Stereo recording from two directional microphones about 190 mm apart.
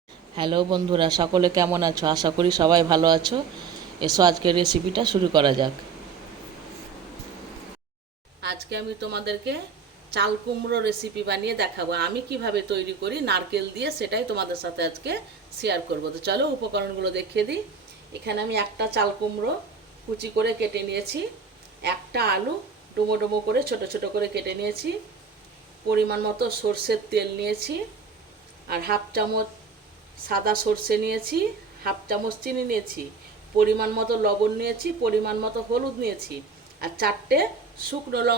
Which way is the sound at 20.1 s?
60° right (ahead or behind).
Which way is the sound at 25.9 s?
55° right (ahead or behind).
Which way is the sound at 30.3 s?
50° right (ahead or behind).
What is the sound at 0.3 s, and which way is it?
A man's voice, 25° right (ahead or behind).